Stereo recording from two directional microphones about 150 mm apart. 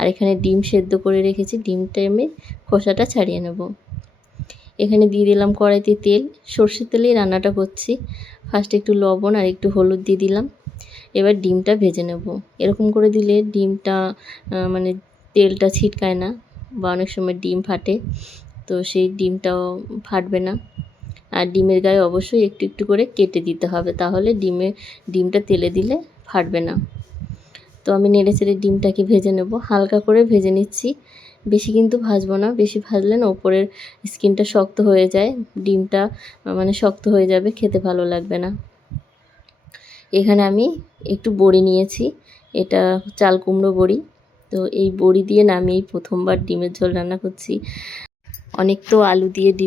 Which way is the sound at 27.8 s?
5° left (ahead or behind).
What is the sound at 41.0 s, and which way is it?
A woman's voice, 5° left (ahead or behind).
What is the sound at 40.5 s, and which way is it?
A woman's voice, 15° right (ahead or behind).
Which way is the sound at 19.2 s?
Centre (ahead or behind).